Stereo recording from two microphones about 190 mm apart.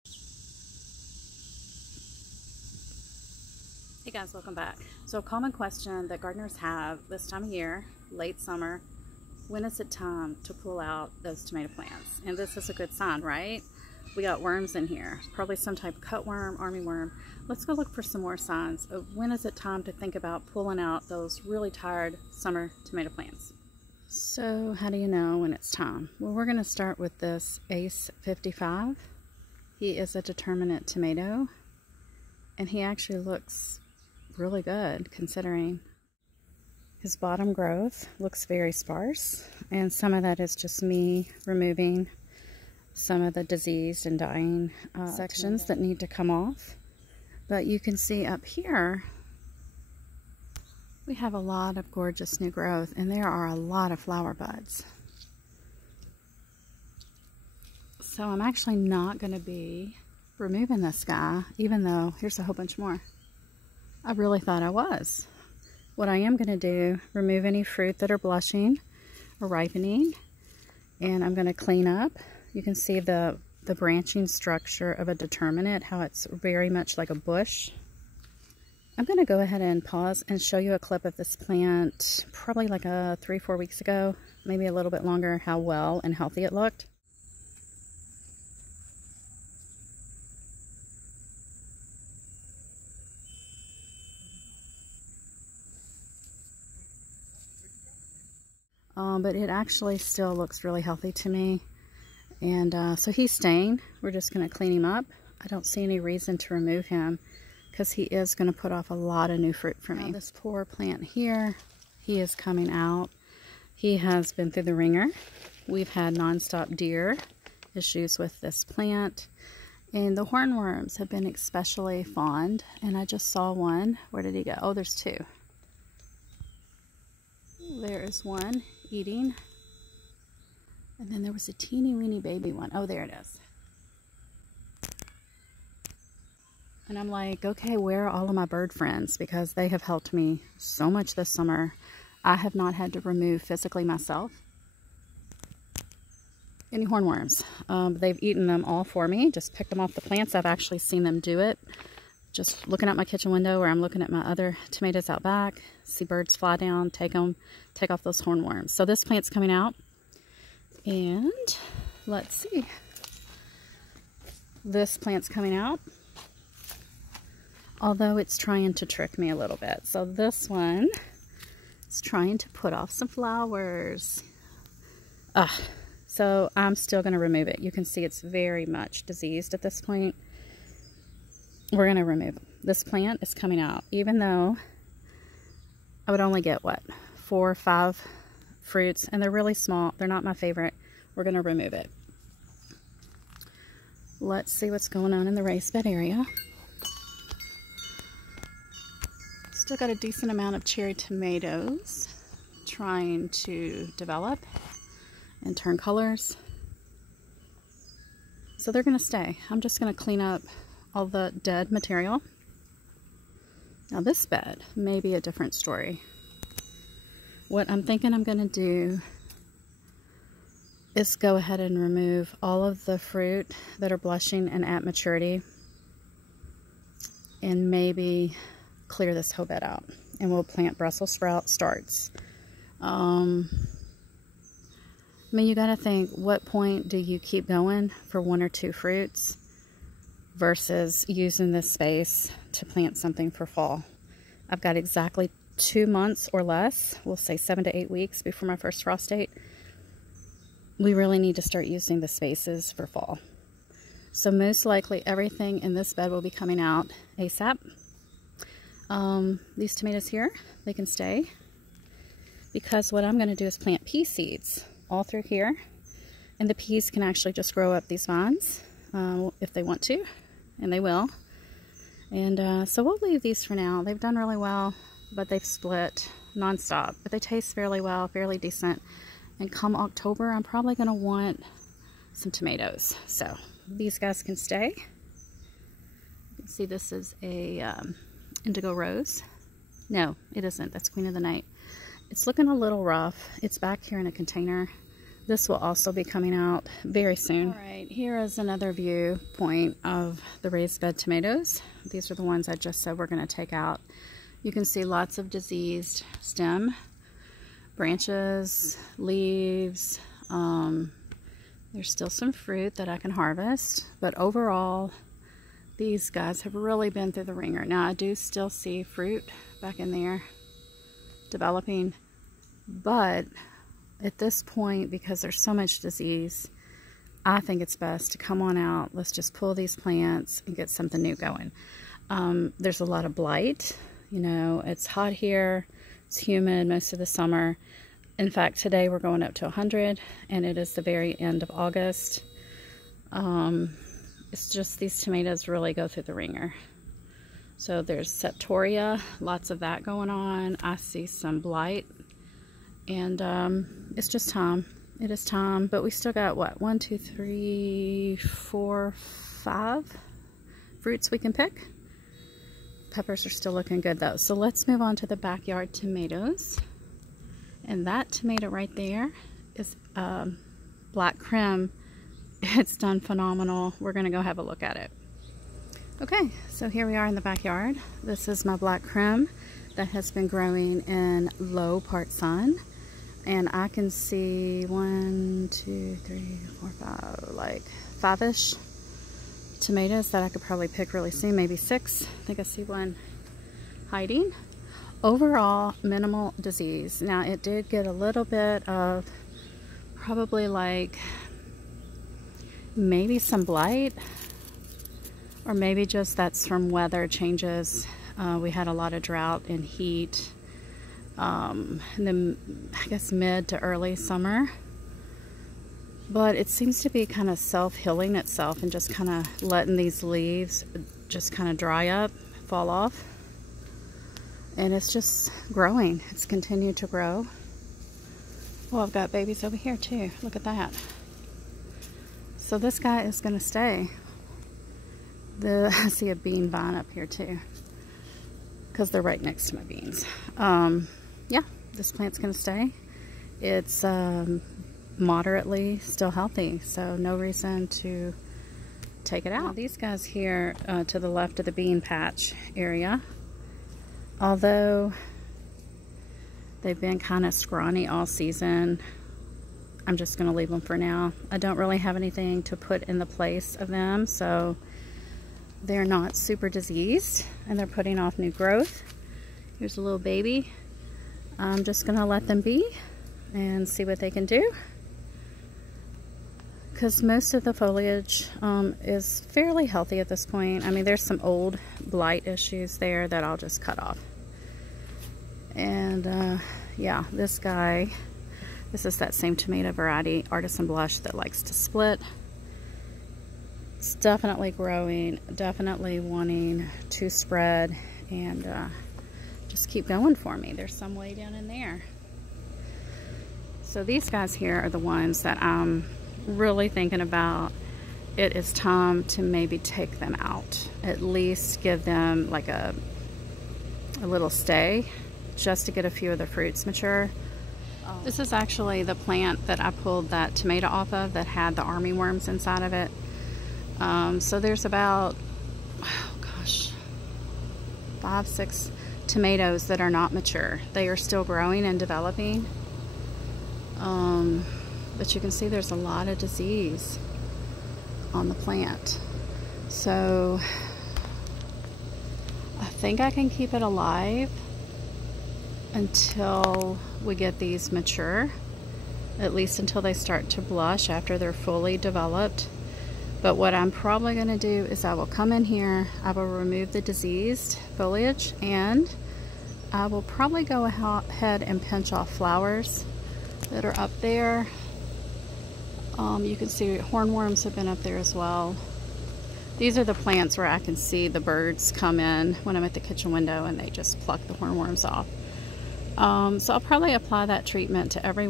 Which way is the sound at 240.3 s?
20° left (ahead or behind).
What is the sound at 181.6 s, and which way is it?
Speech, 15° left (ahead or behind).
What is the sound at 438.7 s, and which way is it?
A woman's voice, 20° left (ahead or behind).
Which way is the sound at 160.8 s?
30° left (ahead or behind).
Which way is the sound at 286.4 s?
10° left (ahead or behind).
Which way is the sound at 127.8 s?
15° left (ahead or behind).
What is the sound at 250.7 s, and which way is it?
Speech, 20° left (ahead or behind).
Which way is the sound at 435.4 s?
15° left (ahead or behind).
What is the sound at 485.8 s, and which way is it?
A woman's voice, 15° left (ahead or behind).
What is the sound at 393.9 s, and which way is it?
A woman's voice, 10° left (ahead or behind).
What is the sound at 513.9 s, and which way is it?
Speech, 15° left (ahead or behind).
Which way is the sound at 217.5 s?
30° left (ahead or behind).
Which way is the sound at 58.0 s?
10° left (ahead or behind).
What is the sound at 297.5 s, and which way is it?
Speech, centre (ahead or behind).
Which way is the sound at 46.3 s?
15° left (ahead or behind).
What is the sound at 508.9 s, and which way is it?
Speech, 10° left (ahead or behind).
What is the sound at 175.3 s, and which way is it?
A woman's voice, 25° left (ahead or behind).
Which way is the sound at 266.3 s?
25° left (ahead or behind).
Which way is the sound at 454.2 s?
15° left (ahead or behind).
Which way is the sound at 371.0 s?
5° left (ahead or behind).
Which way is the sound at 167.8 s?
15° left (ahead or behind).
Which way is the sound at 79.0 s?
15° left (ahead or behind).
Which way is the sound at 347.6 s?
5° left (ahead or behind).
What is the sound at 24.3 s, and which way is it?
Speech, 20° left (ahead or behind).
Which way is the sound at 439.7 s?
10° left (ahead or behind).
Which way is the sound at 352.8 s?
5° left (ahead or behind).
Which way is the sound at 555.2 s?
20° left (ahead or behind).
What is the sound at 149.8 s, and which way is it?
Speech, 5° left (ahead or behind).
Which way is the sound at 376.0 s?
15° left (ahead or behind).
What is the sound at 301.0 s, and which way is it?
Speech, 20° left (ahead or behind).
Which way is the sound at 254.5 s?
25° left (ahead or behind).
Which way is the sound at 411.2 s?
10° left (ahead or behind).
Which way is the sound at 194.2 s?
15° left (ahead or behind).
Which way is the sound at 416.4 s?
15° left (ahead or behind).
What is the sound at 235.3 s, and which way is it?
Speech, 20° left (ahead or behind).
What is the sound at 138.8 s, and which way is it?
Speech, 20° left (ahead or behind).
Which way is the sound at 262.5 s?
30° left (ahead or behind).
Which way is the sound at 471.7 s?
15° left (ahead or behind).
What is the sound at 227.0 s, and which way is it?
Speech, 20° left (ahead or behind).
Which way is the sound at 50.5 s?
10° left (ahead or behind).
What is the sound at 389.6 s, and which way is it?
Speech, 25° left (ahead or behind).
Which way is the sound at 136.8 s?
5° left (ahead or behind).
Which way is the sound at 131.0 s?
20° left (ahead or behind).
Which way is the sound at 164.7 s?
20° left (ahead or behind).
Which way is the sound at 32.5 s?
20° left (ahead or behind).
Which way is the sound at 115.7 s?
25° left (ahead or behind).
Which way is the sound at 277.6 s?
10° left (ahead or behind).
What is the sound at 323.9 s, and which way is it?
A woman's voice, 15° left (ahead or behind).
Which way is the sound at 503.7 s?
10° left (ahead or behind).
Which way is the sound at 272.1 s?
25° left (ahead or behind).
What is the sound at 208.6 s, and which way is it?
Speech, 20° left (ahead or behind).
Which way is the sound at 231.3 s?
15° left (ahead or behind).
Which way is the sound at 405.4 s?
5° left (ahead or behind).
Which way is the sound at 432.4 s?
10° left (ahead or behind).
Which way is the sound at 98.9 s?
15° left (ahead or behind).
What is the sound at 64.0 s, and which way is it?
Speech, 20° left (ahead or behind).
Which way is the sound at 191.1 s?
30° left (ahead or behind).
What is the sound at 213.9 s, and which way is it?
Speech, 20° left (ahead or behind).